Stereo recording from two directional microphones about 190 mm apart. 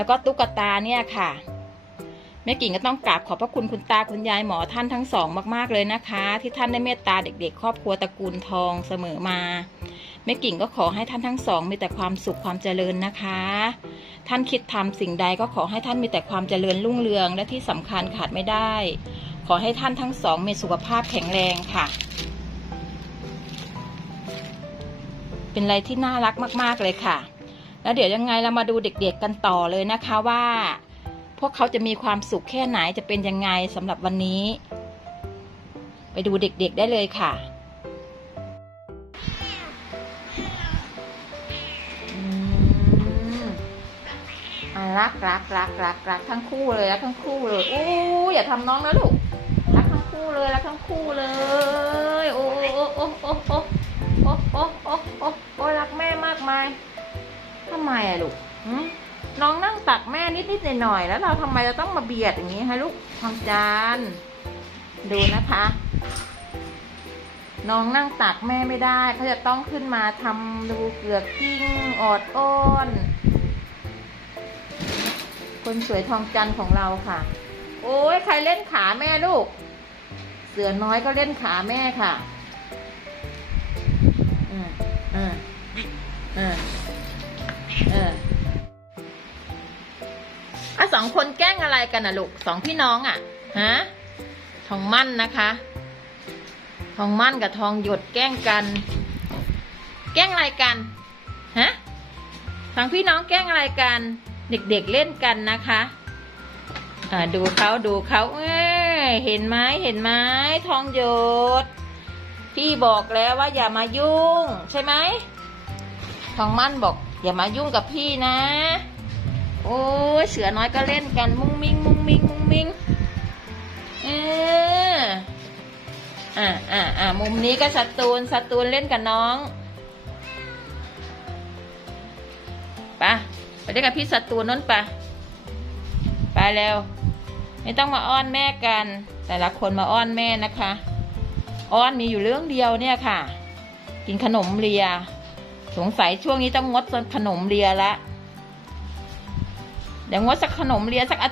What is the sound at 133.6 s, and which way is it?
Speech, centre (ahead or behind).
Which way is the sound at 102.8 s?
5° right (ahead or behind).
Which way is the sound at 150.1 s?
Centre (ahead or behind).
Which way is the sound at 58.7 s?
5° right (ahead or behind).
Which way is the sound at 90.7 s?
15° right (ahead or behind).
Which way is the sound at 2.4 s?
Centre (ahead or behind).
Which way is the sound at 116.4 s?
5° right (ahead or behind).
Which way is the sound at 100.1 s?
Centre (ahead or behind).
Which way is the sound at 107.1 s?
5° right (ahead or behind).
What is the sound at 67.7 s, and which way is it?
A woman's voice, 15° right (ahead or behind).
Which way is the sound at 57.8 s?
10° right (ahead or behind).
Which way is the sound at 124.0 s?
10° right (ahead or behind).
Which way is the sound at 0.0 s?
5° right (ahead or behind).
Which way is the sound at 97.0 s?
Centre (ahead or behind).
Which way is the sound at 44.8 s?
15° right (ahead or behind).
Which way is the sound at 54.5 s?
10° right (ahead or behind).